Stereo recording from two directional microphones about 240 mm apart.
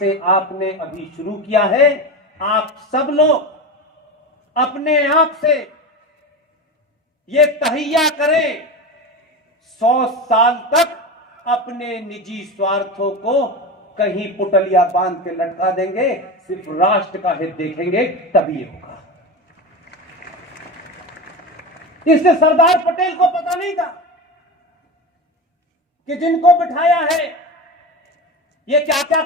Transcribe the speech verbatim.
से आपने अभी शुरू किया है, आप सब लोग अपने आप से ये तहैया करें, सौ साल तक अपने निजी स्वार्थों को कहीं पुटलिया बांध के लटका देंगे, सिर्फ राष्ट्र का हित देखेंगे, तभी होगा। इससे सरदार पटेल को पता नहीं था कि जिनको बिठाया है ये क्या क्या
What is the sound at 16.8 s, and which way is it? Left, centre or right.
A man's voice, left.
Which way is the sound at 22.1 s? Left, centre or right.
Left.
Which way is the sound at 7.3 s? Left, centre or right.
Centre.